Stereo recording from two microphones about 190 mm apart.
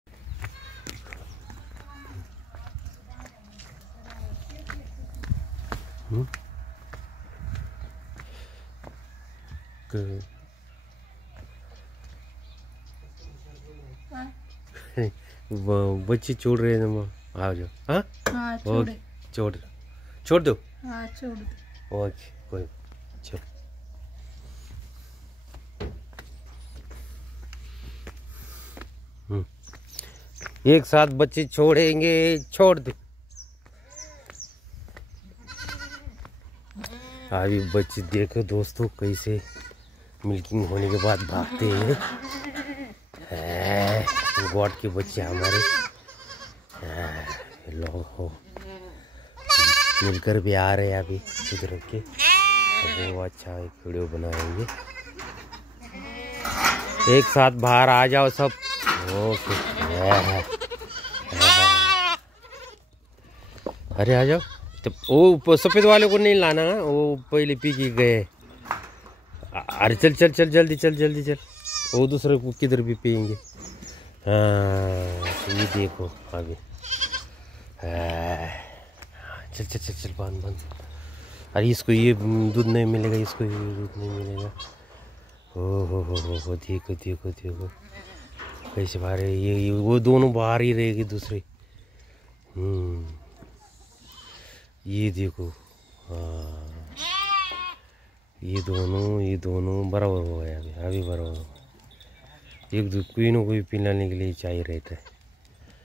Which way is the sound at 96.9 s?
25° right (ahead or behind).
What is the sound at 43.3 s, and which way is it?
Goat, 10° left (ahead or behind).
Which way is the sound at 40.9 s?
20° left (ahead or behind).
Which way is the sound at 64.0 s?
Centre (ahead or behind).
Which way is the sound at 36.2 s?
5° left (ahead or behind).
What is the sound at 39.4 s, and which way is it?
Speech, 55° left (ahead or behind).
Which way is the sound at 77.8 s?
5° left (ahead or behind).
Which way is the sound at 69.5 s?
10° left (ahead or behind).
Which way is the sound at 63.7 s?
25° right (ahead or behind).